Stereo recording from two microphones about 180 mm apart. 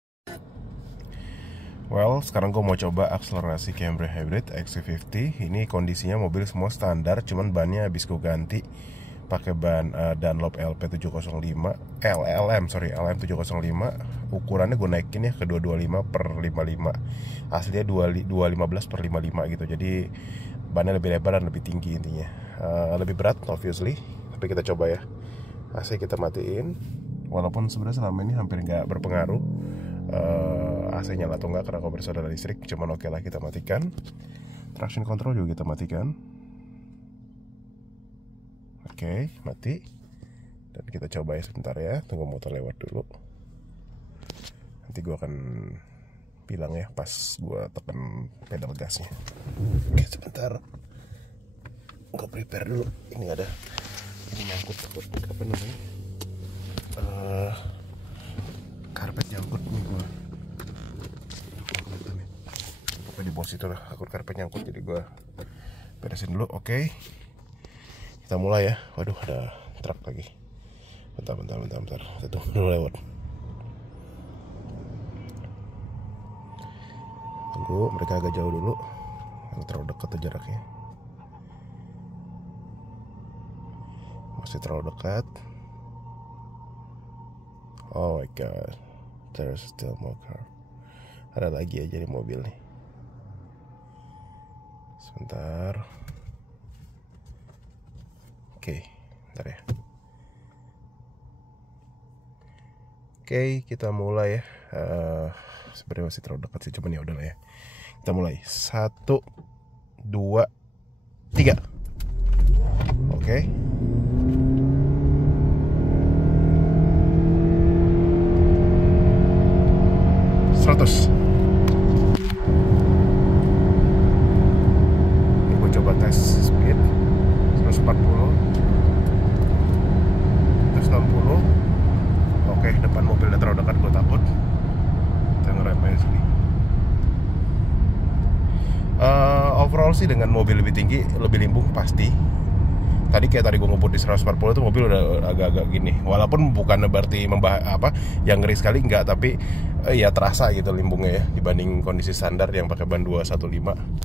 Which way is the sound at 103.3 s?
Centre (ahead or behind).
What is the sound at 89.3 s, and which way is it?
Speech, 45° right (ahead or behind).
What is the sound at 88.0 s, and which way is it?
Music, 30° right (ahead or behind).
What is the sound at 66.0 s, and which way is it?
Speech, 5° left (ahead or behind).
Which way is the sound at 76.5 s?
25° right (ahead or behind).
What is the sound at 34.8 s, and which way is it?
Speech, 5° right (ahead or behind).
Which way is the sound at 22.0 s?
15° left (ahead or behind).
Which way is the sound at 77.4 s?
25° right (ahead or behind).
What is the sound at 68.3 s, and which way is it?
Speech, 25° right (ahead or behind).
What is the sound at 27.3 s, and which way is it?
Speech, 10° right (ahead or behind).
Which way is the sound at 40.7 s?
10° right (ahead or behind).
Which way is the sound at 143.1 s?
15° left (ahead or behind).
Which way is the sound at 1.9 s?
10° left (ahead or behind).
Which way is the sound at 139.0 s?
5° left (ahead or behind).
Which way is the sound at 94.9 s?
5° right (ahead or behind).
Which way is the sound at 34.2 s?
20° right (ahead or behind).